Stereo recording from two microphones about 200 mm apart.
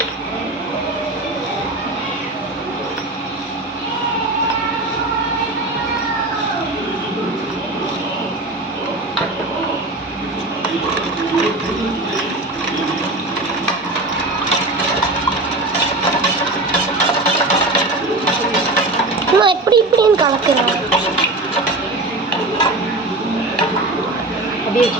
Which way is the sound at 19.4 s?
25° right (ahead or behind).